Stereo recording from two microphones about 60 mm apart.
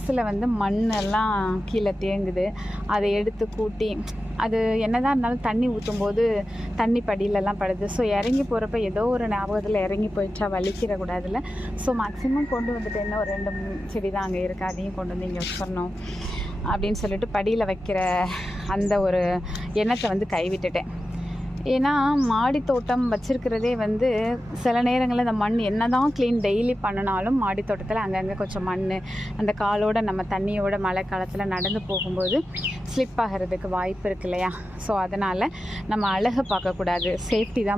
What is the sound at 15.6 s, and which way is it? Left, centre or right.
Speech, left.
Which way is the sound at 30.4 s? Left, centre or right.
Right.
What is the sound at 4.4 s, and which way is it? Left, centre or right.
Speech, centre.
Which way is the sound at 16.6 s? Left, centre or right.
Centre.